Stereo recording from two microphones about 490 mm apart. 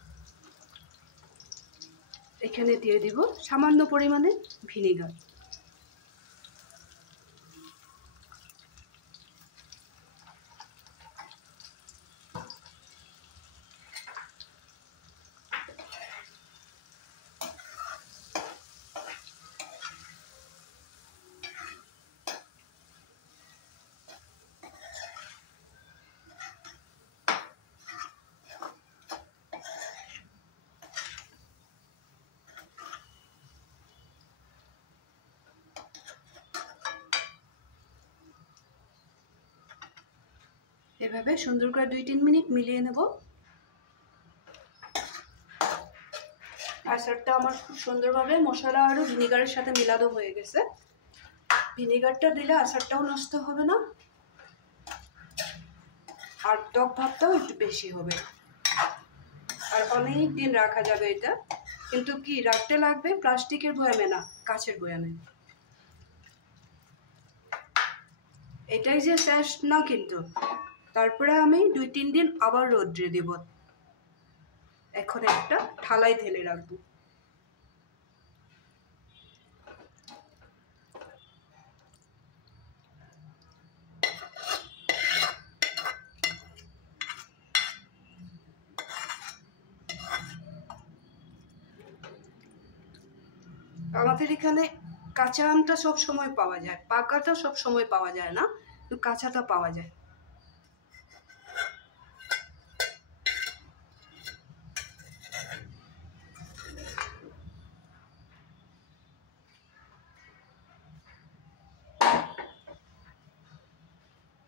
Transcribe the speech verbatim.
এখানে দিয়ে দিব সামান্য পরিমাণে ভিনেগার। এভাবে সুন্দর করে দুই তিন মিনিট মিলিয়ে নেব। আচারটা আমার খুব সুন্দরভাবে মশলা আর ভিনেগারের সাথে মিলানো হয়ে গেছে। ভিনেগারটা দিলে আচারটাও নষ্ট হবে না আর টক ভাবটাও একটু বেশি হবে আর অনেক দিন রাখা যাবে এটা। কিন্তু কি রাখতে লাগবে প্লাস্টিকের বয়ামে না, কাঁচের বয়ামে। এটাই যে শেষ না, কিন্তু তারপরে আমি দুই তিন দিন আবার রোদ্রে দেব। এখন একটা থালায় ঢেলে রাখবো। আমাদের এখানে কাঁচা আমটা সব সময় পাওয়া যায়, পাকাটা সব সময় পাওয়া যায় না, কিন্তু কাঁচাটা পাওয়া যায়।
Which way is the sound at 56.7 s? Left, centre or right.
Right.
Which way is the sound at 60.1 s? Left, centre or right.
Right.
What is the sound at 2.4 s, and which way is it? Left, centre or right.
Speech, right.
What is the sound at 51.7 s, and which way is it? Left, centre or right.
Speech, right.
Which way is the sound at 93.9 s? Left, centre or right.
Right.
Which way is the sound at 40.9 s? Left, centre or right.
Right.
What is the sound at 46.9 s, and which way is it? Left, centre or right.
Speech, right.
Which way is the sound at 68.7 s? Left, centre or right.
Right.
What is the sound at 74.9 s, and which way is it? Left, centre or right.
Speech, right.